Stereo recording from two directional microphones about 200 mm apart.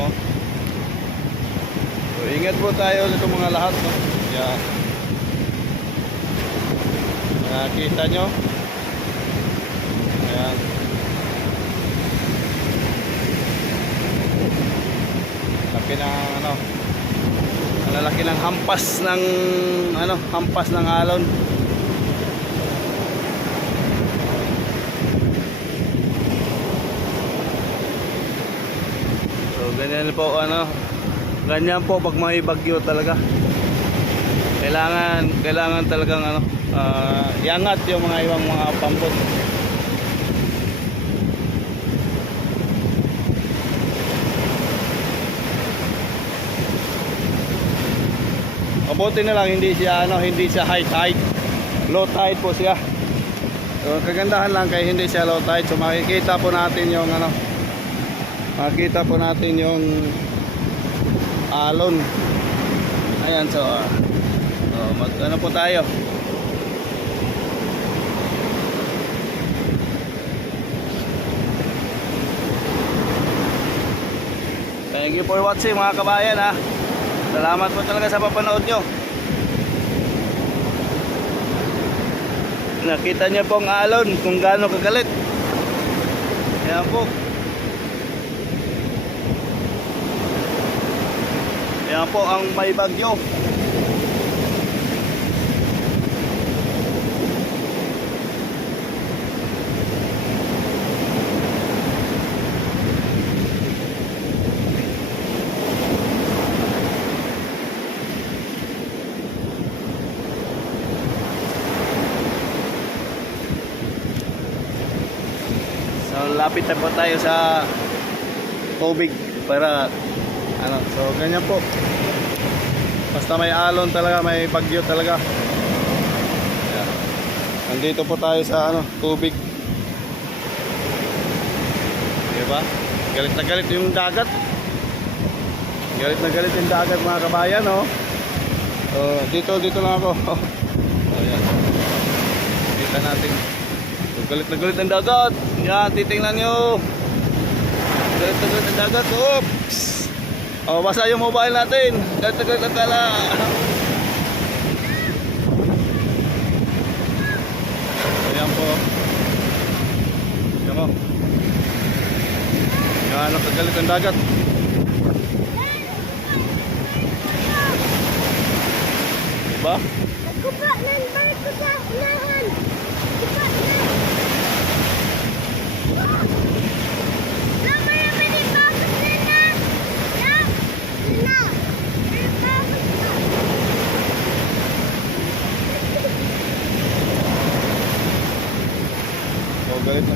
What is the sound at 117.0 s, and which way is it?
Speech, centre (ahead or behind).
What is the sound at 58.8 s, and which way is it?
Speech, 15° right (ahead or behind).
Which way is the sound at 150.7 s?
5° left (ahead or behind).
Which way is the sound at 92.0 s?
Centre (ahead or behind).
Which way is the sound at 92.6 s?
15° left (ahead or behind).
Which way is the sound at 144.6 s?
5° right (ahead or behind).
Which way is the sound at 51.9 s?
10° right (ahead or behind).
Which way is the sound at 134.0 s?
10° left (ahead or behind).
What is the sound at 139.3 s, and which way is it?
Speech, centre (ahead or behind).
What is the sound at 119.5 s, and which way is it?
Speech, 5° right (ahead or behind).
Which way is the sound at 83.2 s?
5° right (ahead or behind).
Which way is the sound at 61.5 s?
25° right (ahead or behind).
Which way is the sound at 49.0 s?
Centre (ahead or behind).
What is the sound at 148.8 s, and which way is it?
Speech, 10° left (ahead or behind).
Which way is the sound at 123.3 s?
5° right (ahead or behind).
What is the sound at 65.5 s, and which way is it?
Speech, centre (ahead or behind).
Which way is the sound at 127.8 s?
Centre (ahead or behind).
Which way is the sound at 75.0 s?
20° left (ahead or behind).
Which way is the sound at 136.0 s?
10° left (ahead or behind).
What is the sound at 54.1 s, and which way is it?
Speech, 10° right (ahead or behind).